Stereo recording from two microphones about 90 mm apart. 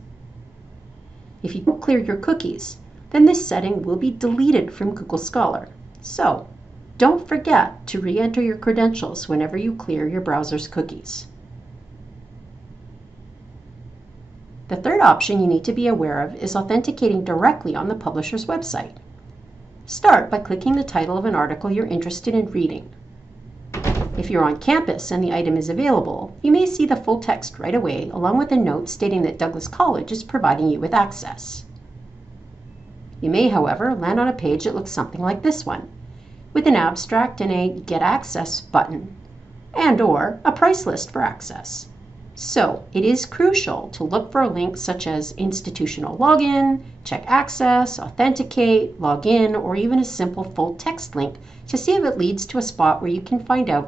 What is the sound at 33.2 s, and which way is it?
A woman's voice, 5° left (ahead or behind).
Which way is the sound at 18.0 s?
5° left (ahead or behind).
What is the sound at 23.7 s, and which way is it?
Door, 30° left (ahead or behind).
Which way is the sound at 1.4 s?
10° left (ahead or behind).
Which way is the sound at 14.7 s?
5° left (ahead or behind).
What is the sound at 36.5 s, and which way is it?
A woman's voice, 5° left (ahead or behind).